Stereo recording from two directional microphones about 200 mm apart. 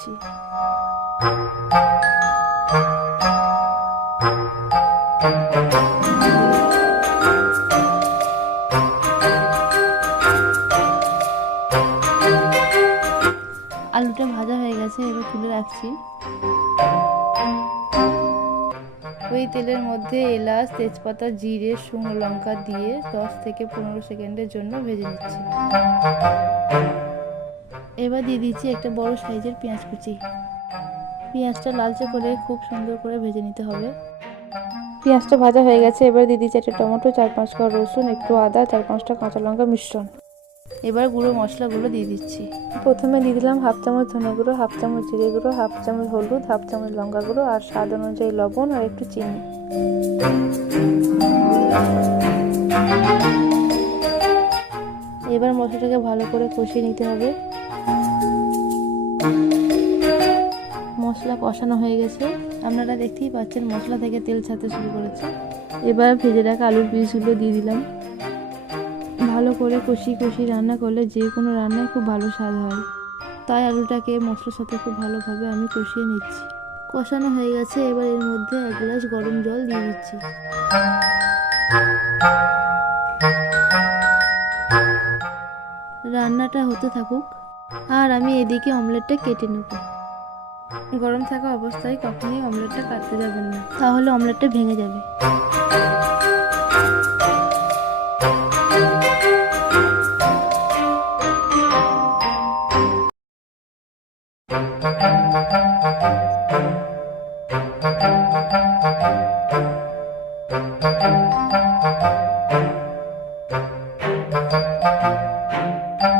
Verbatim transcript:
আলুটা ভাজা হয়ে গেছে, এবার তুলে রাখছি। ওই তেলের মধ্যে এলাচ, তেজপাতা, জিরে, শুকনো লঙ্কা দিয়ে দশ থেকে পনেরো সেকেন্ডের জন্য ভেজে নিচ্ছি। এবার দিয়ে দিচ্ছি একটা বড় সাইজের পেঁয়াজ কুচি। পেঁয়াজটা লালচে করে খুব সুন্দর করে ভেজে নিতে হবে। পেঁয়াজটা ভাজা হয়ে গেছে, এবার দিয়ে দিচ্ছি একটা টমেটো, চার পাঁচ কোয়া রসুন, একটু আদা, চার পাঁচটা কাঁচা লঙ্কা মিশ্রণ। এবার গুঁড়ো মশলাগুলো দিয়ে দিচ্ছি। প্রথমে দিয়ে দিলাম হাফ চামচ ধনে গুঁড়ো, হাফ চামচ জিরে গুঁড়ো, হাফ চামচ হলুদ, হাফ চামচ লঙ্কা গুঁড়ো আর স্বাদ অনুযায়ী লবণ আর একটু চিনি। এবার মশলাটাকে ভালো করে কষিয়ে নিতে হবে। মশলা কষানো হয়ে গেছে, আপনারা দেখতেই পাচ্ছেন মশলা থেকে তেল ছাড়তে শুরু করেছে। এবার ভেজে রাখা আলুর পিসগুলো দিয়ে দিলাম। ভালো করে কষিয়ে কষিয়ে রান্না করলে যে কোনো রান্নায় খুব ভালো স্বাদ হয়, তাই আলুটাকে মশলার সাথে খুব ভালোভাবে আমি কষিয়ে নিচ্ছি। কষানো হয়ে গেছে, এবার এর মধ্যে এক গ্লাস গরম জল দিয়ে দিচ্ছি। রান্নাটা হতে থাকুক আর আমি এদিকে অমলেটটা কেটে নেব। গরম থাকা অবস্থায় কখনোই অমলেটটা কাটতে যাবেন না, তাহলে অমলেটটা ভেঙে যাবে।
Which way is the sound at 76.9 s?
40° right (ahead or behind).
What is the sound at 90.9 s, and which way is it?
Speech, 45° right (ahead or behind).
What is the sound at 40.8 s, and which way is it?
Speech, 45° right (ahead or behind).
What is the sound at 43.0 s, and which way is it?
Speech, 25° right (ahead or behind).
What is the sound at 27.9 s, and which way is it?
Speech, 40° right (ahead or behind).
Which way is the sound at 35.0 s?
30° right (ahead or behind).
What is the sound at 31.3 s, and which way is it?
Speech, 30° right (ahead or behind).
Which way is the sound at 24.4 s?
40° right (ahead or behind).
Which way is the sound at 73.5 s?
35° right (ahead or behind).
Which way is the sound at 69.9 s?
25° right (ahead or behind).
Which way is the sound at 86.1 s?
40° right (ahead or behind).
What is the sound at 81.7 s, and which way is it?
Music, 5° right (ahead or behind).